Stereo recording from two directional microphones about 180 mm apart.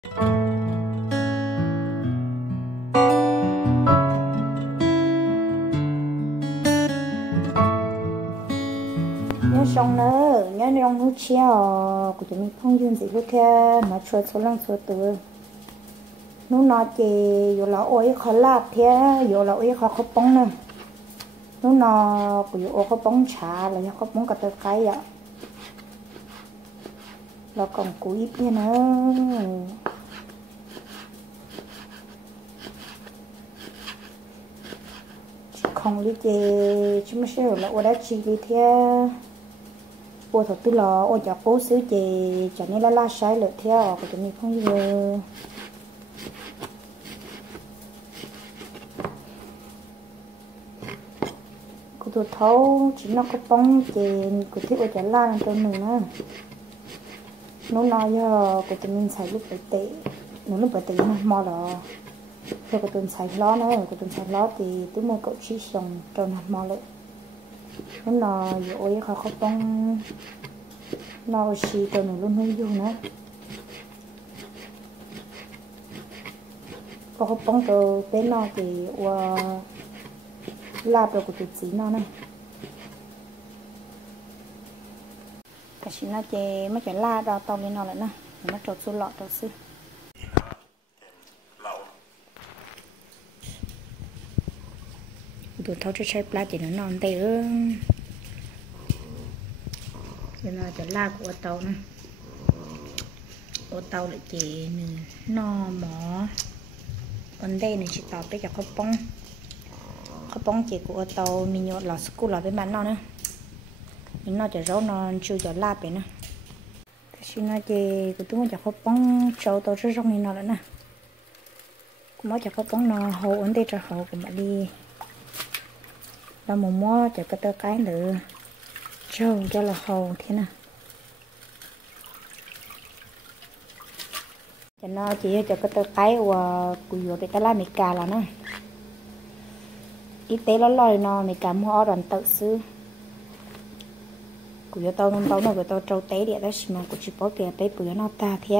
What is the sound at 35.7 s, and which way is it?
Speech, 15° right (ahead or behind).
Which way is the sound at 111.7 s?
20° right (ahead or behind).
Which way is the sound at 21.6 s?
20° right (ahead or behind).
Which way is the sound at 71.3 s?
20° right (ahead or behind).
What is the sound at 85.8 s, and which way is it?
Speech, 5° right (ahead or behind).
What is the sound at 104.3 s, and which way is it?
Speech, 5° right (ahead or behind).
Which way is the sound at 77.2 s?
10° right (ahead or behind).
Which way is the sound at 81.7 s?
20° right (ahead or behind).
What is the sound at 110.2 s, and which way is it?
Speech, 10° right (ahead or behind).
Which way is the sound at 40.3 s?
20° right (ahead or behind).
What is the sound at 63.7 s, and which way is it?
Speech, 15° right (ahead or behind).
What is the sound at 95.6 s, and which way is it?
Speech, 5° right (ahead or behind).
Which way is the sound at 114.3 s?
15° right (ahead or behind).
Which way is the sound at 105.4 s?
15° right (ahead or behind).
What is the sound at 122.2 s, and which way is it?
Speech, 5° left (ahead or behind).